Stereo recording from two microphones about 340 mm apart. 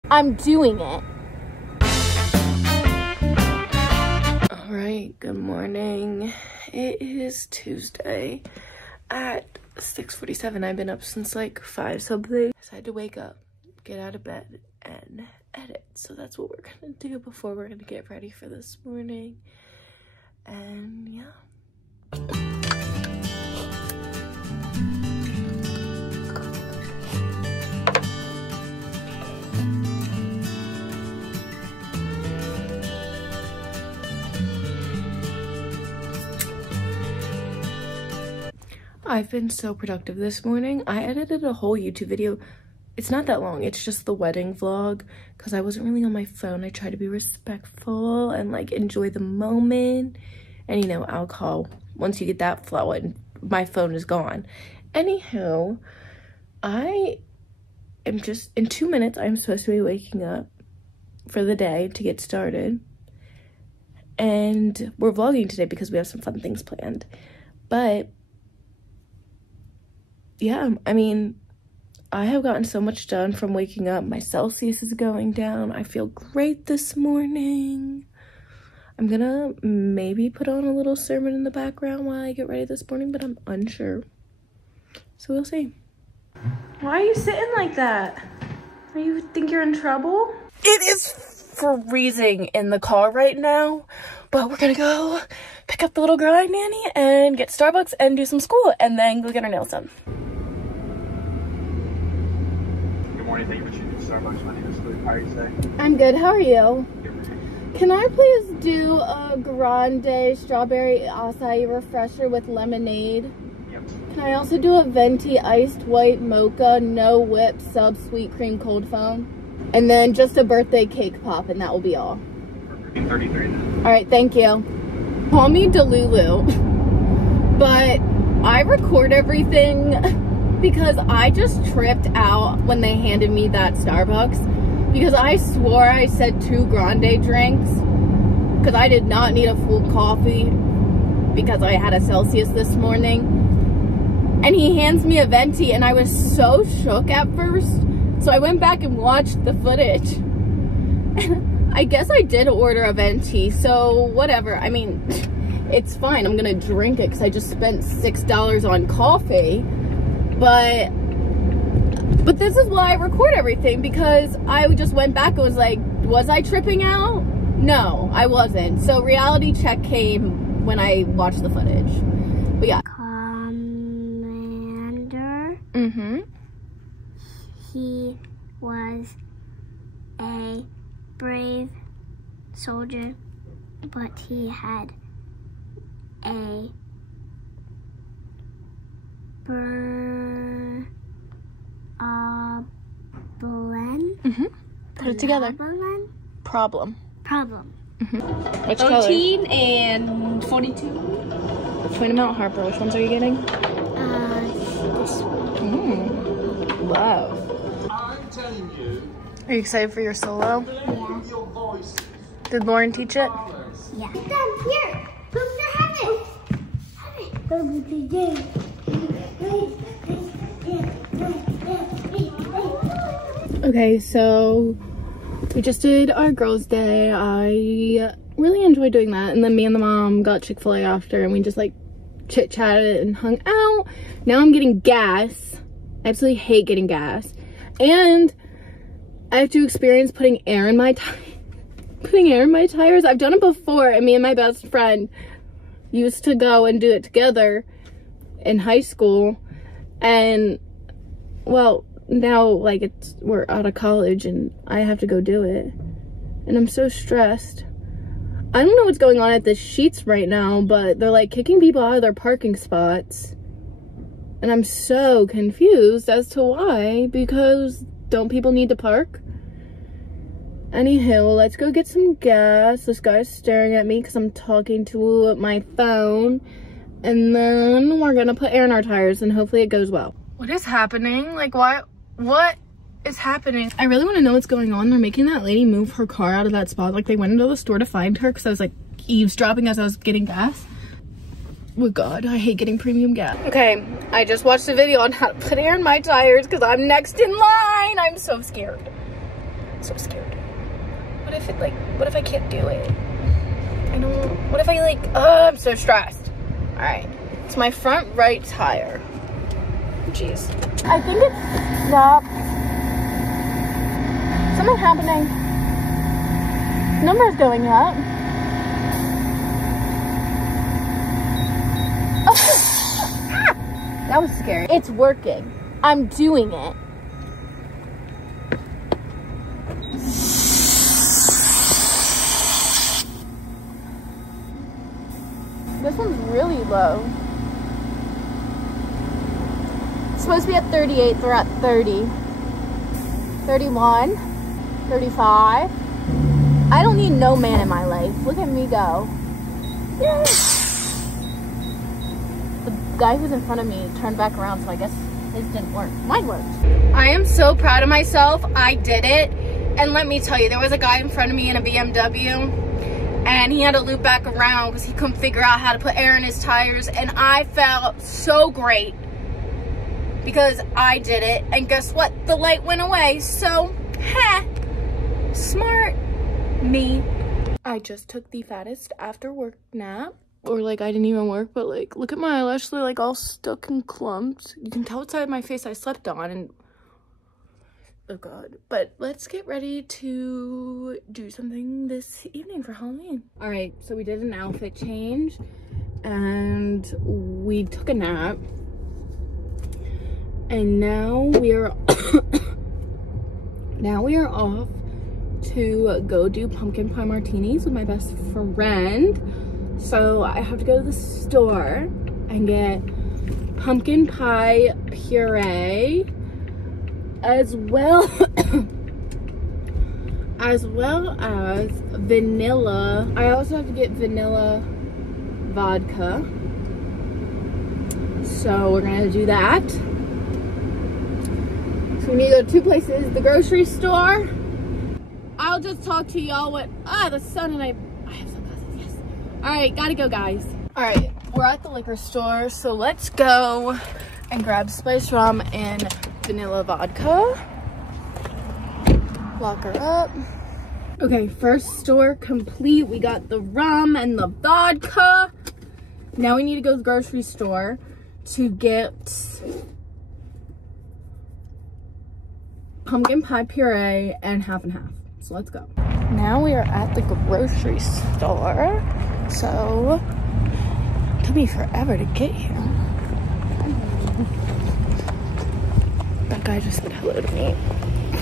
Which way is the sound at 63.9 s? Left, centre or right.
Centre.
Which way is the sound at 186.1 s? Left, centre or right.
Right.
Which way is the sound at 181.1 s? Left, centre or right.
Right.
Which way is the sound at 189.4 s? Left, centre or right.
Right.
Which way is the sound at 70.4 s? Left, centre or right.
Centre.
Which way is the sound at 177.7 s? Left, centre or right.
Right.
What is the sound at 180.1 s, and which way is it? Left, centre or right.
A woman's voice, right.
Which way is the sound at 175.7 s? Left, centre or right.
Centre.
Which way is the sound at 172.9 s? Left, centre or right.
Right.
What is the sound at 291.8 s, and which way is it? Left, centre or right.
A woman's voice, centre.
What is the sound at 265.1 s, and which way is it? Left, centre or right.
Speech, centre.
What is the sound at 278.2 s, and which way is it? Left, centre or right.
Speech, centre.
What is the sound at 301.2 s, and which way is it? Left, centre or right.
Speech, centre.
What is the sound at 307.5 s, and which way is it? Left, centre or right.
Speech, centre.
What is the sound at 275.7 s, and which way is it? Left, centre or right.
Speech, centre.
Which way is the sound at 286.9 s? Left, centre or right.
Centre.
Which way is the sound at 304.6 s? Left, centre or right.
Centre.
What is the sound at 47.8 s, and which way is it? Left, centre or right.
Speech, centre.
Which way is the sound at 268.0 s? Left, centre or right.
Centre.